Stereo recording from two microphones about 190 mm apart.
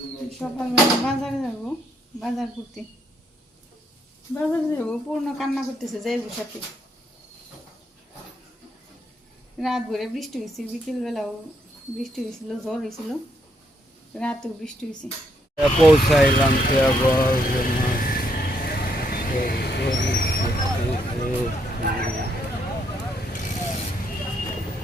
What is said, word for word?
সকালবেলা বাজারে যাবো, বাজার করতে বাজারে যাবো। পূর্ণ কান্না করতেছে যাইবো সাথে। রাত ভরে বৃষ্টি হয়েছিল, বিকেলবেলাও বৃষ্টি হয়েছিল, ঝড় হয়েছিল, রাতেও বৃষ্টি হয়েছে। পৌঁছাইলাম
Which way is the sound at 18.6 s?
50° left (ahead or behind).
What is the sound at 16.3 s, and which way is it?
Speech, 50° left (ahead or behind).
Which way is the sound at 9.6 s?
Centre (ahead or behind).